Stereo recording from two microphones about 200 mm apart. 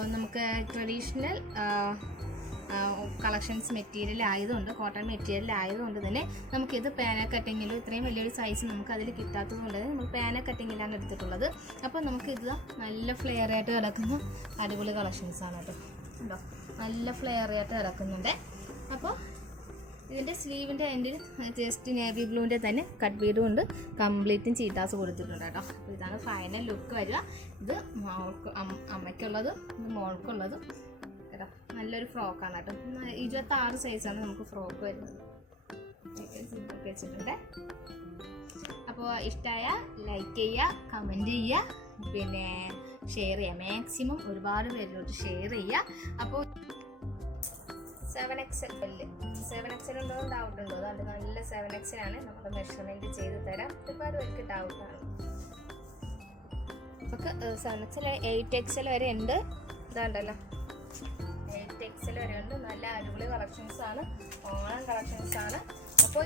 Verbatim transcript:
നമുക്ക് traditional collections material ആയതുകൊണ്ട്, cotton material ആയതുകൊണ്ട് തന്നെ നമുക്കിത് പാന കട്ടിങ്ങിലും ഇത്രയും വലിയൊരു സൈസ് നമുക്ക് അതിൽ കിട്ടാത്തത് കൊണ്ട് തന്നെ നമ്മൾ പാന കട്ടിങ്ങിലാണ് എടുത്തിട്ടുള്ളത്. അപ്പോൾ നമുക്കിത് നല്ല ഫ്ലെയർ ആയിട്ട് കിടക്കുന്ന അടിപൊളി കളക്ഷൻസാണ് കേട്ടോ. ഉണ്ടോ, നല്ല ഫ്ലെയർ ആയിട്ട് കിടക്കുന്നുണ്ട്. അപ്പോൾ ഇതിൻ്റെ സ്ലീവിൻ്റെ എൻഡിൽ ജസ്റ്റ് നേവി ബ്ലൂവിൻ്റെ തന്നെ കട്ട് ബീഡും ഉണ്ട്, കംപ്ലീറ്റും ചീത്താസ് കൊടുത്തിട്ടുണ്ട് കേട്ടോ. അപ്പോൾ ഇതാണ് ഫൈനൽ ലുക്ക് വരിക. ഇത് മോൾക്ക് അമ്മയ്ക്കുള്ളതും ഇത് മോൾക്കുള്ളതും കേട്ടോ. നല്ലൊരു ഫ്രോക്കാണ് കേട്ടോ. ഇരുപത്തി ആറ് സൈസാണ് നമുക്ക് ഫ്രോക്ക് വരുന്നത്. വെച്ചിട്ടുണ്ട്. അപ്പോൾ ഇഷ്ടമായ ലൈക്ക് ചെയ്യുക, കമൻറ്റ് ചെയ്യുക, പിന്നെ ഷെയർ ചെയ്യുക. മാക്സിമം ഒരുപാട് പേരിലോട്ട് ഷെയർ ചെയ്യുക. അപ്പോൾ സെവൻ എക്സൽ അല്ലേ, സെവൻ എക്സൽ ഉണ്ടോ ഡൗട്ട് ഉണ്ടോ? അതുകൊണ്ട് നല്ല സെവൻ എക്സലാണ്. നമ്മൾ മെഷർമെൻറ്റ് ചെയ്ത് തരാം. ഒരുപാട് പേർക്ക് ഡൗട്ടാണ്. നമുക്ക് സെവൻ എക്സൽ എയ്റ്റ് എക്സൽ വരെ ഉണ്ട്. ഇതാണ്ടല്ലോ, എയ്റ്റ് എക്സൽ വരെ ഉണ്ട്. നല്ല അടിപൊളി കളക്ഷൻസാണ്, ഓണം കളക്ഷൻസാണ്. അപ്പോൾ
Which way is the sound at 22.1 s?
45° right (ahead or behind).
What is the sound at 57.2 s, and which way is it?
A woman's voice, 25° right (ahead or behind).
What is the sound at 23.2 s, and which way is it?
Speech, 60° right (ahead or behind).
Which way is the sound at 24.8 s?
45° right (ahead or behind).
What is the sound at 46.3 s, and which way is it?
Speech, centre (ahead or behind).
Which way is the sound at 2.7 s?
45° right (ahead or behind).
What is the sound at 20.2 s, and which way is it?
Speech, 25° right (ahead or behind).